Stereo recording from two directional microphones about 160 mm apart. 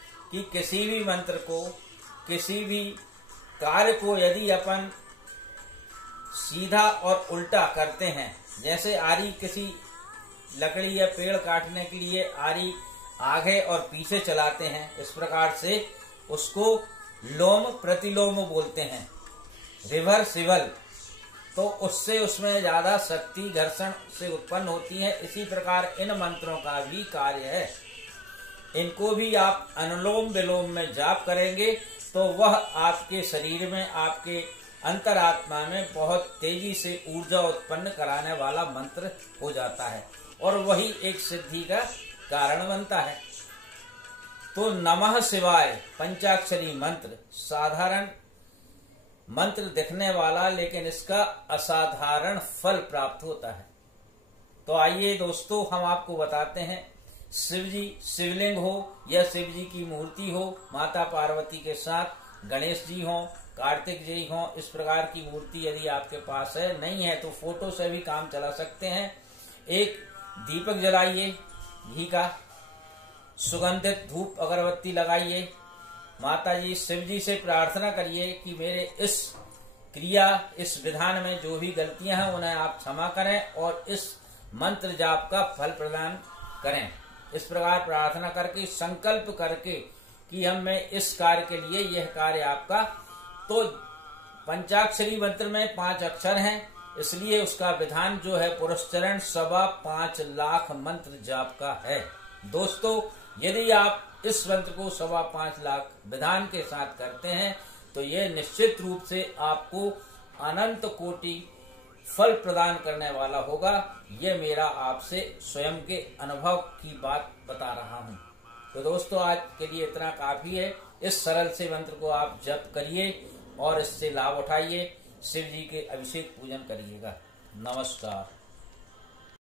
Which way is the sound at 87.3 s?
15° left (ahead or behind).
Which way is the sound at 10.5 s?
15° left (ahead or behind).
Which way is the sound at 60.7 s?
15° left (ahead or behind).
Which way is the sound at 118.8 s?
15° left (ahead or behind).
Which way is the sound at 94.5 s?
15° left (ahead or behind).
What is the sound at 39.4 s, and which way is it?
Speech, 15° left (ahead or behind).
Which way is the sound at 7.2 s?
15° left (ahead or behind).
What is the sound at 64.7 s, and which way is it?
A man's voice, 15° left (ahead or behind).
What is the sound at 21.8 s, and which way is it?
Speech, 15° left (ahead or behind).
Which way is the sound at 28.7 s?
15° left (ahead or behind).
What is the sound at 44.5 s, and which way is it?
Speech, 15° left (ahead or behind).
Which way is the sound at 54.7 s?
15° left (ahead or behind).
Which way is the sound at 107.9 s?
15° left (ahead or behind).